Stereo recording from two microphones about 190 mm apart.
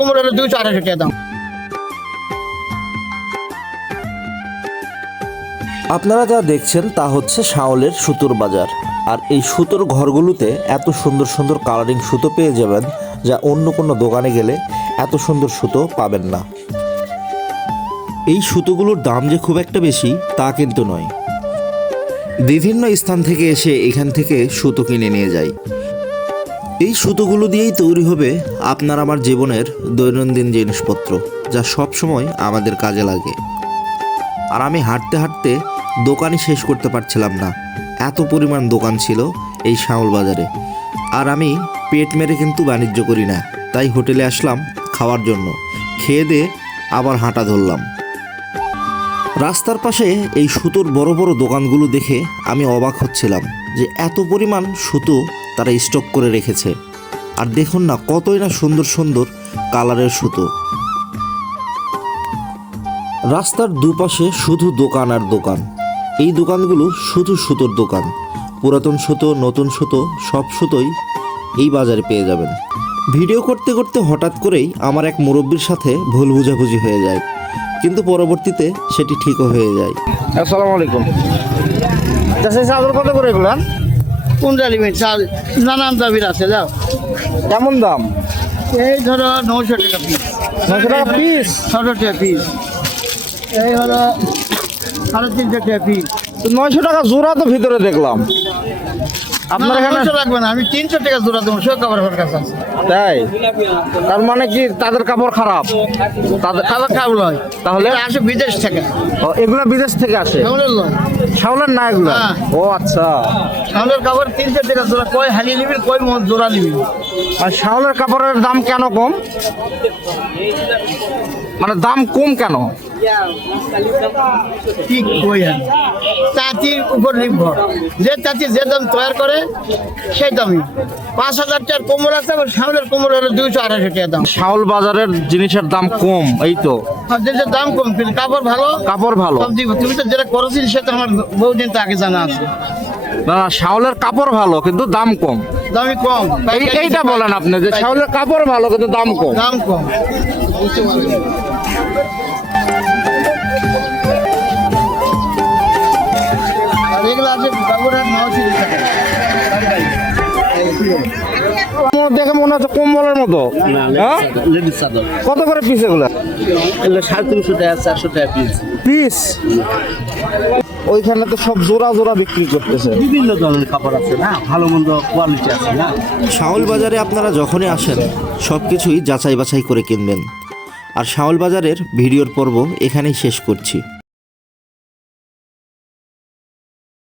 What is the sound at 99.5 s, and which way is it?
A man's voice, 5° left (ahead or behind).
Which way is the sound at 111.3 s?
10° right (ahead or behind).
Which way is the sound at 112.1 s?
Centre (ahead or behind).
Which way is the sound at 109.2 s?
10° right (ahead or behind).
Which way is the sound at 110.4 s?
25° right (ahead or behind).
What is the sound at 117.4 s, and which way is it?
A man's voice, 10° right (ahead or behind).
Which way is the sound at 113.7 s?
Centre (ahead or behind).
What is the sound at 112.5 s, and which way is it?
A man's voice, 15° right (ahead or behind).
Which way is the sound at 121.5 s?
5° right (ahead or behind).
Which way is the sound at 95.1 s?
15° right (ahead or behind).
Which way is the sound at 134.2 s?
10° right (ahead or behind).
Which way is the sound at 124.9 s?
5° left (ahead or behind).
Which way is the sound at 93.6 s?
20° right (ahead or behind).